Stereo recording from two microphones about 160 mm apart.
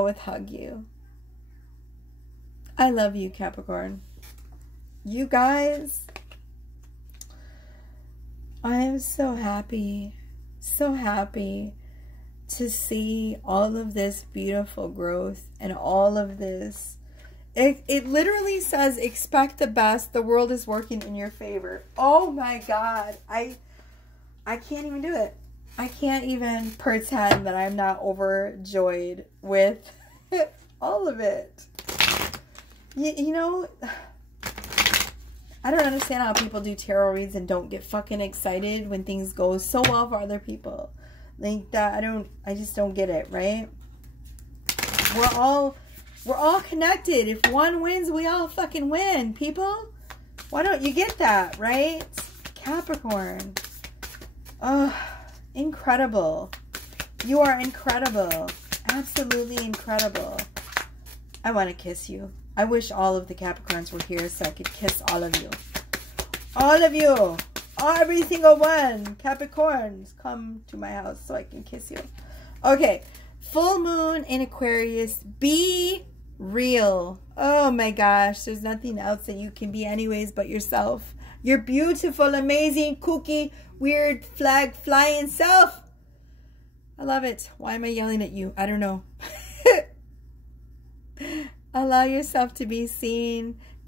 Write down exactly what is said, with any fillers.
with hug you. I love you, Capricorn. You guys, I am so happy, so happy to see all of this beautiful growth and all of this. It, it literally says, expect the best. The world is working in your favor. Oh my God. I, I can't even do it. I can't even pretend that I'm not overjoyed with all of it. You, you know, I don't understand how people do tarot reads and don't get fucking excited when things go so well for other people. Like that, I don't, I just don't get it, right? We're all, we're all connected. If one wins, we all fucking win, people. Why don't you get that, right? Capricorn. Oh, incredible. You are incredible. Absolutely incredible. I want to kiss you. I wish all of the Capricorns were here so I could kiss all of you. All of you. Every single one. Capricorns, come to my house so I can kiss you. Okay. Full moon in Aquarius. Be real. Oh my gosh. There's nothing else that you can be anyways but yourself. Your beautiful, amazing, kooky, weird, flag flying self. I love it. Why am I yelling at you? I don't know. Allow yourself to be seen.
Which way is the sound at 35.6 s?
25° left (ahead or behind).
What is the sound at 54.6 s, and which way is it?
Speech, 25° left (ahead or behind).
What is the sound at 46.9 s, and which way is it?
A woman's voice, 35° left (ahead or behind).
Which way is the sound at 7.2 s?
25° left (ahead or behind).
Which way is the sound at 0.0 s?
35° left (ahead or behind).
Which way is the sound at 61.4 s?
25° left (ahead or behind).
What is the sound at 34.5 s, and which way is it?
Typewriter, 15° right (ahead or behind).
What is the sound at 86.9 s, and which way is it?
A woman's voice, 35° left (ahead or behind).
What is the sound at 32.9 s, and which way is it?
Speech, 25° left (ahead or behind).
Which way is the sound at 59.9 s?
25° left (ahead or behind).